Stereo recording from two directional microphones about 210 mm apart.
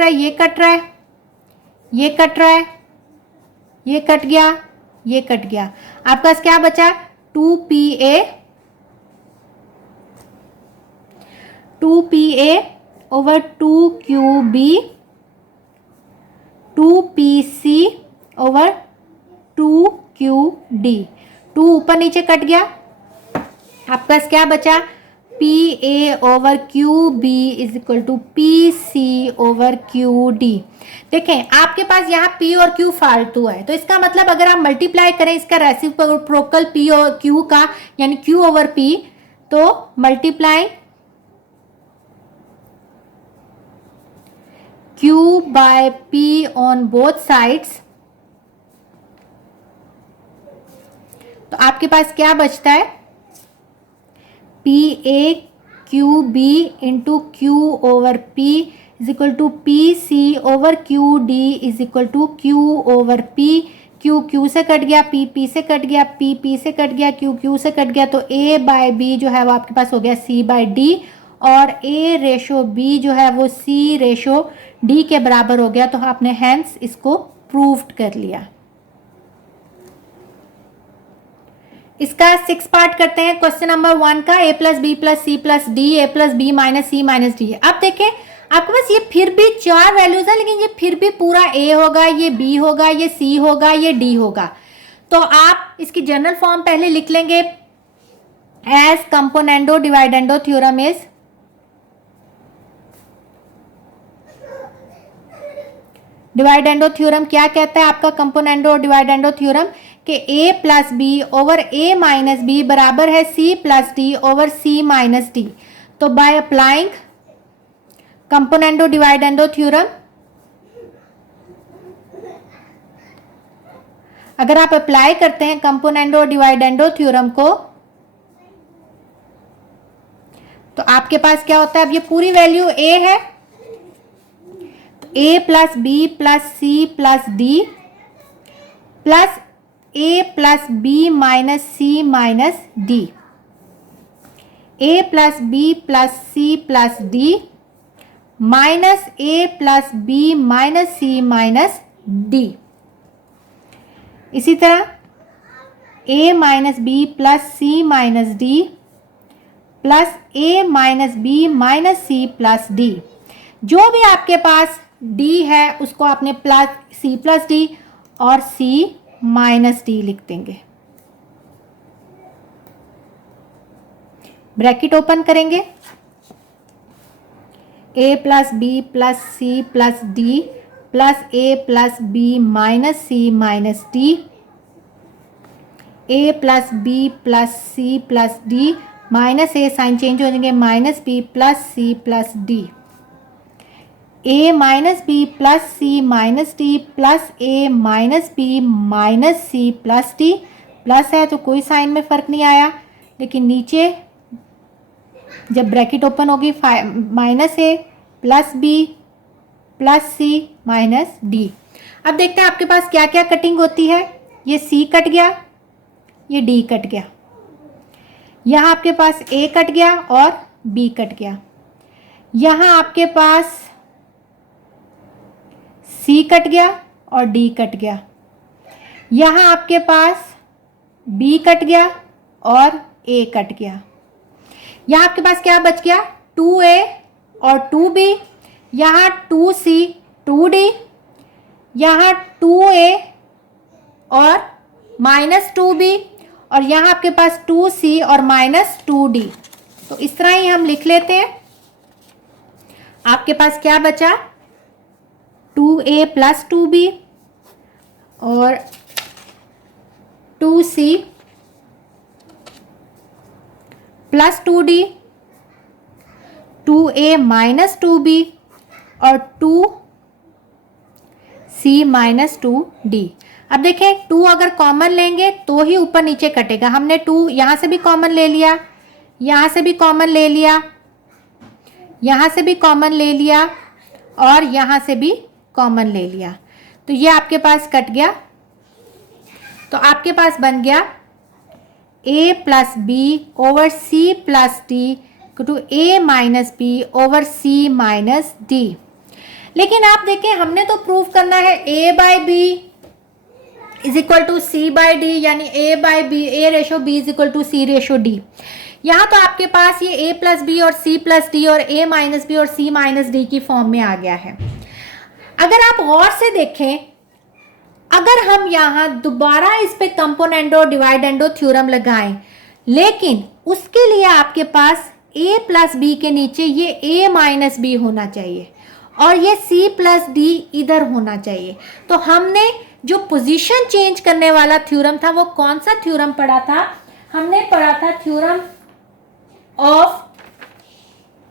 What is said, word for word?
ये कट रहा है, ये कट रहा है, ये कट गया, ये कट गया, आपके पास क्या बचा? To P A, to P A over to Q B, to P C over to Q D. To ऊपर नीचे कट गया, आपके पास क्या बचा? P A over Q B is equal to P C over Q D. देखें आपके पास यहाँ P और Q फालतू है, तो इसका मतलब अगर आप मल्टीप्लाई करें इसका रेसिप्रोकल P और Q का, यानी Q ओवर P, तो multiply Q bye P on both sides, तो आपके पास क्या बचता है? P A Q B into Q over P is equal to P C over Q D is equal to Q over P. Q Q से cut गया, P P से cut गया, P P से कट गया, Q Q से cut गया, तो ए bye B जो है वो आपके पास हो गया सी बाय डी, और ए रेशो बी जो है वो सी रेशो डी के बराबर हो गया। तो आपने हैंस इसको प्रूव्ड कर लिया। इसका सिक्स पार्ट करते हैं क्वेश्चन नंबर वन का, ए plus B plus C plus D, ए प्लस बी माइनस सी माइनस डी। अब देखें आपके पास ये फिर भी चार वैल्यूज है, लेकिन ये फिर भी पूरा ए होगा, ये बी होगा, ये सी होगा, ये डी होगा। तो आप इसकी जनरल फॉर्म पहले लिख लेंगे, as componendo डिवाइडेंडो theorem is डिवाइडेंडो theorem क्या कहता है आपका कंपोनेंडो डिवाइडेंडो थ्योरम कि a plus B over a minus B बराबर है c plus D over c minus D. तो बाय अप्लाइंग कंपोनेंडो डिवाइडेंडो थ्योरम, अगर आप अप्लाई करते हैं कंपोनेंडो डिवाइडेंडो थ्योरम को, तो आपके पास क्या होता है? अब ये पूरी वैल्यू a है, a plus B plus C plus D plus a plus B minus C minus D, a plus B plus C plus D minus a plus B minus C minus D. इसी तरह a minus B plus C minus D plus a minus B minus C plus D. जो भी आपके पास d है उसको आपने plus c plus D और c minus D लिख देंगे। ब्रैकेट ओपन करेंगे, ए plus B plus C plus D plus ए प्लस बी माइनस सी माइनस डी, ए plus B plus C plus D, minus ए साइन चेंज हो जाएंगे, minus B plus C plus D, ए minus B plus सी minus D plus ए minus B minus C plus D, plus है तो कोई sign में फ़र्क नहीं आया, लेकिन नीचे जब ब्रैकेट ओपन होगी माइनस ए प्लस बी प्लस सी माइनस डी। अब देखते हैं आपके पास क्या क्या कटिंग होती है। ये सी कट गया, ये डी कट गया, यहाँ आपके पास ए कट गया और बी कट गया, यहाँ आपके पास सी कट गया और डी कट गया, यहाँ आपके पास बी कट गया और ए कट गया, यहाँ आपके पास क्या बच गया, टू ए और टू बी, यहाँ टू सी टू डी, यहाँ टू ए और माइनस टू बी, और यहाँ आपके पास टू सी और माइनस टू डी। तो इस तरह ही हम लिख लेते हैं। आपके पास क्या बचा, to A plus to be और to C plus two D, to A minus to be और to C minus two D. अब देखें, टू अगर कॉमन लेंगे तो ही ऊपर नीचे कटेगा। हमने टू यहाँ से भी कॉमन ले लिया, यहाँ से भी कॉमन ले लिया, यहाँ से भी कॉमन ले लिया और यहाँ से भी कॉमन ले लिया, तो ये आपके पास कट गया। तो आपके पास बन गया a plus B over C plus D to a minus B over C minus D. लेकिन आप देखें, हमने तो प्रूव करना है a by B is equal to C by D, यानी a by B, A ratio B is equal to C ratio D. यहाँ तो आपके पास ये a प्लस बी और c प्लस डी और a माइनस बी और c माइनस डी की form में आ गया है। अगर आप गौर से देखें, अगर हम यहाँ दोबारा इस पे कंपोनेंडो डिवाइडेंडो थ्योरम लगाएं, लेकिन उसके लिए आपके पास a प्लस बी के नीचे ये a माइनस बी होना चाहिए और ये c प्लस डी इधर होना चाहिए। तो हमने जो पोजीशन चेंज करने वाला थ्योरम था वो कौन सा थ्योरम पढ़ा था? हमने पढ़ा था थ्योरम ऑफ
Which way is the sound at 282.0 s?
45° right (ahead or behind).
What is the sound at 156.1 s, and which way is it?
A woman's voice, 30° right (ahead or behind).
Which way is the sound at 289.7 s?
45° right (ahead or behind).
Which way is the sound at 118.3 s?
35° right (ahead or behind).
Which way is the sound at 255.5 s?
40° right (ahead or behind).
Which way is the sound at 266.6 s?
45° right (ahead or behind).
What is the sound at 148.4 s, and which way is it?
A woman's voice, 40° right (ahead or behind).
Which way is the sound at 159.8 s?
30° right (ahead or behind).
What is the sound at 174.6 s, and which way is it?
A woman's voice, 35° right (ahead or behind).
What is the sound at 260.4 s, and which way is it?
Speech, 35° right (ahead or behind).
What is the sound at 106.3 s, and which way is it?
Speech, 35° right (ahead or behind).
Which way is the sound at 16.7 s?
35° right (ahead or behind).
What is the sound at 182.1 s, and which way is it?
Speech, 35° right (ahead or behind).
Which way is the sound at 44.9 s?
40° right (ahead or behind).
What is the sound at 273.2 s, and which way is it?
A woman's voice, 40° right (ahead or behind).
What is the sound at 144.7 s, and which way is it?
A woman's voice, 40° right (ahead or behind).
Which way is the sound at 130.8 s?
40° right (ahead or behind).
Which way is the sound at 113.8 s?
35° right (ahead or behind).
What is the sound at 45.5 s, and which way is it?
Speech, 40° right (ahead or behind).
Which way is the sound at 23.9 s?
40° right (ahead or behind).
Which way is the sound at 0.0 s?
40° right (ahead or behind).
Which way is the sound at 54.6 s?
40° right (ahead or behind).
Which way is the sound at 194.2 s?
30° right (ahead or behind).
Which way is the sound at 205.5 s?
35° right (ahead or behind).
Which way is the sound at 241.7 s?
35° right (ahead or behind).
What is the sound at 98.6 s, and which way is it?
Speech, 35° right (ahead or behind).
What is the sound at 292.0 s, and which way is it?
A woman's voice, 40° right (ahead or behind).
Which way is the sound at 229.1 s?
30° right (ahead or behind).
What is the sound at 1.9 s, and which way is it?
A woman's voice, 40° right (ahead or behind).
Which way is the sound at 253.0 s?
40° right (ahead or behind).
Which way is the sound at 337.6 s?
45° right (ahead or behind).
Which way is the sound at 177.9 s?
35° right (ahead or behind).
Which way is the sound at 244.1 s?
50° right (ahead or behind).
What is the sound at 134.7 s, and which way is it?
A woman's voice, 35° right (ahead or behind).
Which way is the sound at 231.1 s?
35° right (ahead or behind).